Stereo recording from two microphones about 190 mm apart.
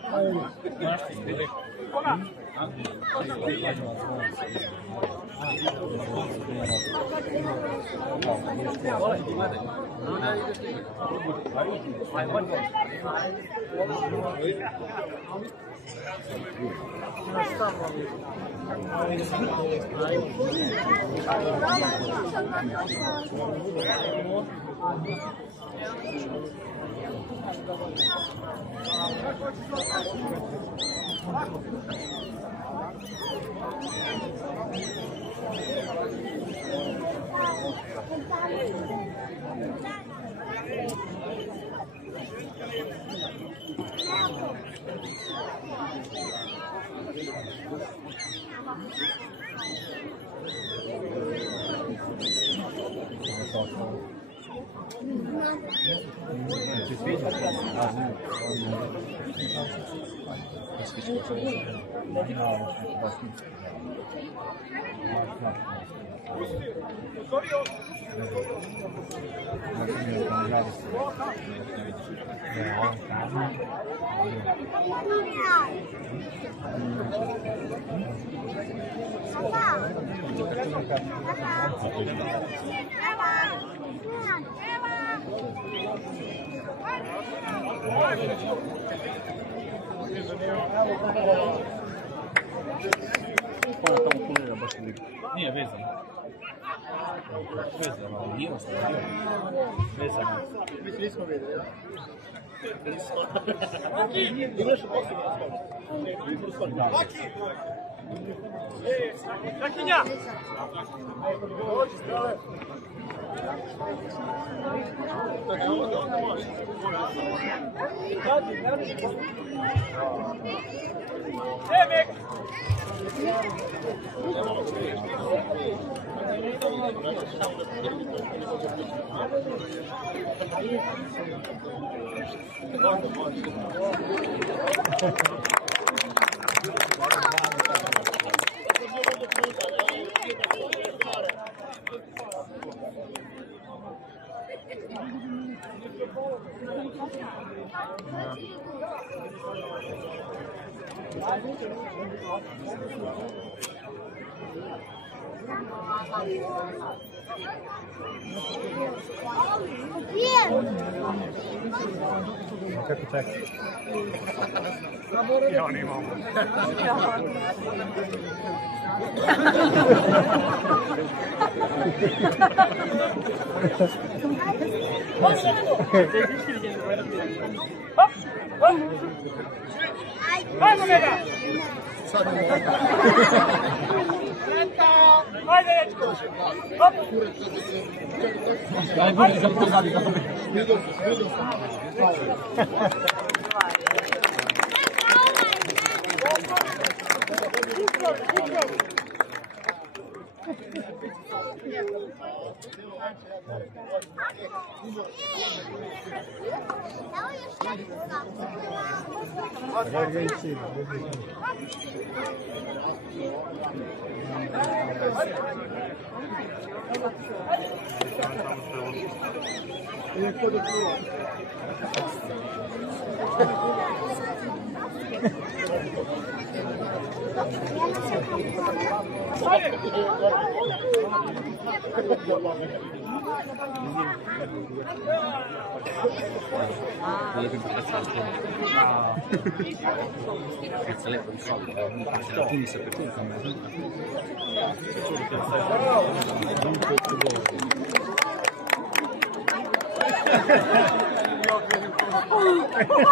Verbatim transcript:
Hvala tamo kulira baš uvijek. Nije vezano. Vezano, ali nije ostalo. Vezano. Mi se nismo vidjeli, ja? Nismo. Imaš u posljednju nastavu? Da. Ej, Rakinja! Dođi, strale. Emek! Kako tak? Ja nemam. Ajmo Mega! Ajde, dečko! Hop! Ajde, bolje za pozadi. Vidio sam, vidio sam.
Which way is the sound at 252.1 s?
35° left (ahead or behind).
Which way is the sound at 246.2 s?
40° right (ahead or behind).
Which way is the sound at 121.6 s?
10° left (ahead or behind).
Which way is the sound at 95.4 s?
35° right (ahead or behind).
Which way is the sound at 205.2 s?
25° right (ahead or behind).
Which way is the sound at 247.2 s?
40° right (ahead or behind).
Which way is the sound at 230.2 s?
35° right (ahead or behind).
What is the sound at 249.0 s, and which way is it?
Chatter, 45° right (ahead or behind).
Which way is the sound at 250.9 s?
50° right (ahead or behind).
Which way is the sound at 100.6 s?
50° right (ahead or behind).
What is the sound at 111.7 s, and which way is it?
A man's voice, 15° left (ahead or behind).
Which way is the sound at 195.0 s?
35° left (ahead or behind).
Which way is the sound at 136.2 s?
35° left (ahead or behind).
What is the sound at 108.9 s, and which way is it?
A man's voice, 10° left (ahead or behind).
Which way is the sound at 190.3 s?
65° right (ahead or behind).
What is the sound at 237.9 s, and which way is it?
Speech, 30° right (ahead or behind).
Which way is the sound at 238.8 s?
55° right (ahead or behind).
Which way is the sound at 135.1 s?
55° left (ahead or behind).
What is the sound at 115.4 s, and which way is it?
Speech, 35° right (ahead or behind).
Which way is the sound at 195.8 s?
15° right (ahead or behind).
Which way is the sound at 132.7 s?
35° right (ahead or behind).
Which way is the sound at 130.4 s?
35° right (ahead or behind).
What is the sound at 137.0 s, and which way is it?
Run, 50° left (ahead or behind).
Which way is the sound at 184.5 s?
65° right (ahead or behind).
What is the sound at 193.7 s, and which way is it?
Run, 35° left (ahead or behind).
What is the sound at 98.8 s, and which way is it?
Speech, 45° right (ahead or behind).